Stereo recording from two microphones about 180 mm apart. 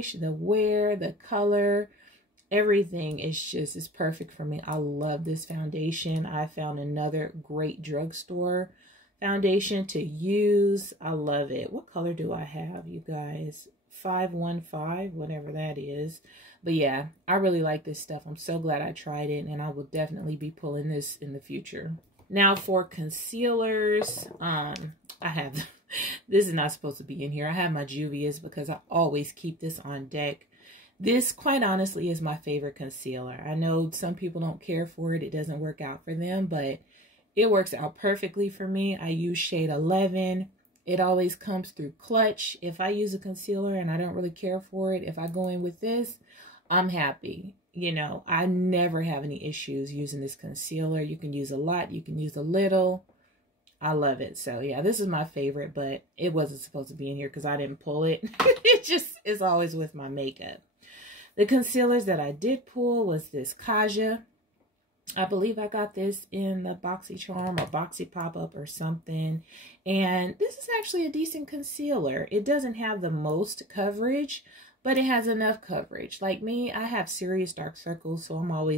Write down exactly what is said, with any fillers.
the wear, the color, everything is just is perfect for me. I love this foundation. I found another great drugstore foundation to use. I love it. What color do I have, you guys? five one five, whatever that is. But yeah, I really like this stuff. I'm so glad I tried it, and I will definitely be pulling this in the future. Now for concealers, um, I have, this is not supposed to be in here. I have my Juvia's because I always keep this on deck. This, quite honestly, is my favorite concealer. I know some people don't care for it. It doesn't work out for them, but it works out perfectly for me. I use shade eleven. It always comes through clutch. If I use a concealer and I don't really care for it, if I go in with this, I'm happy. You know, I never have any issues using this concealer. You can use a lot. You can use a little. I love it. So, yeah, this is my favorite, but it wasn't supposed to be in here because I didn't pull it. It just is always with my makeup. The concealers that I did pull was this Kaja. I believe I got this in the BoxyCharm or Boxy Pop-Up or something. And this is actually a decent concealer. It doesn't have the most coverage, but it has enough coverage. Like me, I have serious dark circles, so I'm always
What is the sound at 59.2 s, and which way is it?
Speech, 45° right (ahead or behind).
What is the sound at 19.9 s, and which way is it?
Speech, 45° right (ahead or behind).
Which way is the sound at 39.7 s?
40° right (ahead or behind).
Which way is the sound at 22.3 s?
45° right (ahead or behind).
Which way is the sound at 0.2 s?
45° right (ahead or behind).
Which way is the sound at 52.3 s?
45° right (ahead or behind).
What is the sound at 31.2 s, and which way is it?
Speech, 45° right (ahead or behind).